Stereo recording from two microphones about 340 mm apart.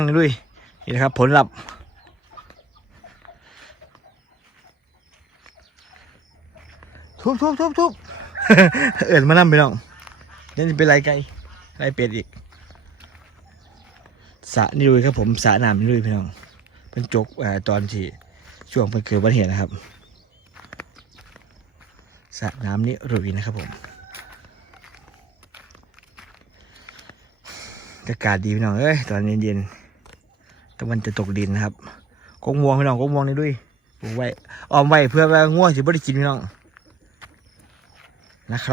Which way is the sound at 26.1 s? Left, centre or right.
Centre.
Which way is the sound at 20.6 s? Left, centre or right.
Centre.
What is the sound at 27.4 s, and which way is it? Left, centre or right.
Speech, centre.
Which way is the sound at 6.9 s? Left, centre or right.
Centre.